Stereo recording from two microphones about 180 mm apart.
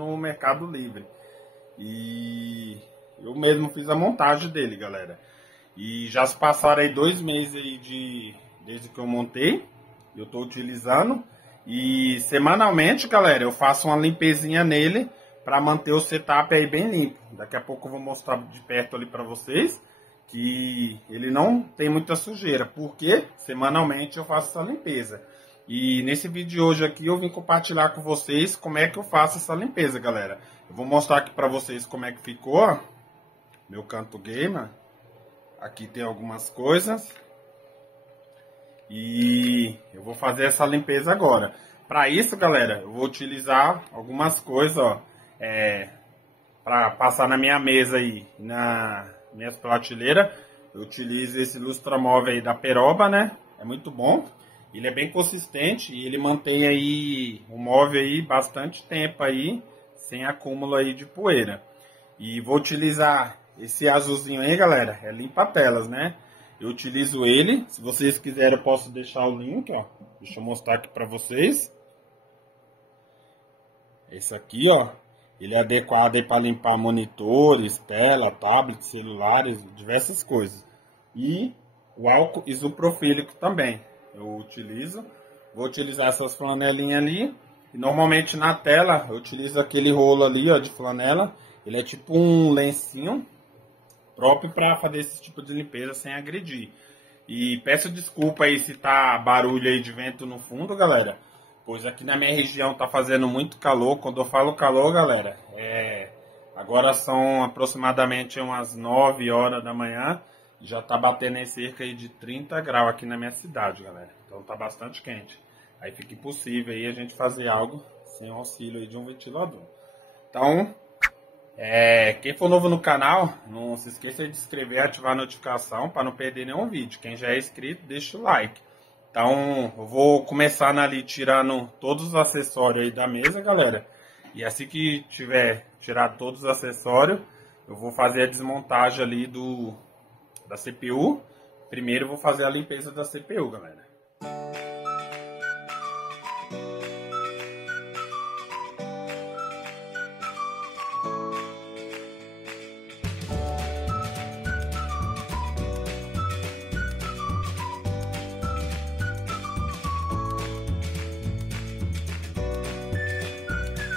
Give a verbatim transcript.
no Mercado Livre. E eu mesmo fiz a montagem dele, galera. E já se passaram aí dois meses aí de, desde que eu montei. Eu tô utilizando. E semanalmente, galera, eu faço uma limpezinha nele para manter o setup aí bem limpo. Daqui a pouco eu vou mostrar de perto ali para vocês que ele não tem muita sujeira, porque semanalmente eu faço essa limpeza. E nesse vídeo de hoje aqui eu vim compartilhar com vocês como é que eu faço essa limpeza, galera. Eu vou mostrar aqui para vocês como é que ficou meu canto gamer. Aqui tem algumas coisas. E eu vou fazer essa limpeza agora. Para isso, galera, eu vou utilizar algumas coisas, ó, é, para passar na minha mesa aí, na minhas prateleiras. Eu utilizo esse lustramóvel aí da Peroba, né? É muito bom. Ele é bem consistente e ele mantém aí o móvel aí bastante tempo aí, sem acúmulo aí de poeira. E vou utilizar esse azulzinho aí, galera, é limpa-telas, né? Eu utilizo ele. Se vocês quiserem, eu posso deixar o link, ó. Deixa eu mostrar aqui para vocês. Esse aqui, ó. Ele é adequado aí para limpar monitores, tela, tablets, celulares, diversas coisas. E o álcool isopropílico também eu utilizo. Vou utilizar essas flanelinhas ali. E normalmente na tela eu utilizo aquele rolo ali, ó, de flanela. Ele é tipo um lencinho próprio para fazer esse tipo de limpeza sem agredir. E peço desculpa aí se tá barulho aí de vento no fundo, galera, pois aqui na minha região tá fazendo muito calor. Quando eu falo calor, galera, é agora são aproximadamente umas nove horas da manhã, já tá batendo em cerca aí de trinta graus aqui na minha cidade, galera. Então tá bastante quente. Aí fica impossível aí a gente fazer algo sem o auxílio aí de um ventilador. Então, É, quem for novo no canal, não se esqueça de se inscrever e ativar a notificação para não perder nenhum vídeo. Quem já é inscrito, deixa o like. Então, eu vou começar ali tirando todos os acessórios aí da mesa, galera. E assim que tiver tirado todos os acessórios, eu vou fazer a desmontagem ali do, da C P U. Primeiro eu vou fazer a limpeza da C P U, galera.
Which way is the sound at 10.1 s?
10° right (ahead or behind).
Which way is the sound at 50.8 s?
15° right (ahead or behind).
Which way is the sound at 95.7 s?
Centre (ahead or behind).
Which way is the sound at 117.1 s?
25° right (ahead or behind).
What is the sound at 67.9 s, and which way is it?
Speech, 65° right (ahead or behind).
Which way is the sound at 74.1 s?
35° right (ahead or behind).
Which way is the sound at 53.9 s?
45° right (ahead or behind).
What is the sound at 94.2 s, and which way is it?
Speech, 40° right (ahead or behind).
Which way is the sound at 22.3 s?
10° left (ahead or behind).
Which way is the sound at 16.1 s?
Centre (ahead or behind).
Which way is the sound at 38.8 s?
10° right (ahead or behind).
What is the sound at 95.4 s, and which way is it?
A man's voice, 20° right (ahead or behind).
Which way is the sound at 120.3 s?
5° right (ahead or behind).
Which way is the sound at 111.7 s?
Centre (ahead or behind).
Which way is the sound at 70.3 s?
55° right (ahead or behind).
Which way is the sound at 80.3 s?
70° right (ahead or behind).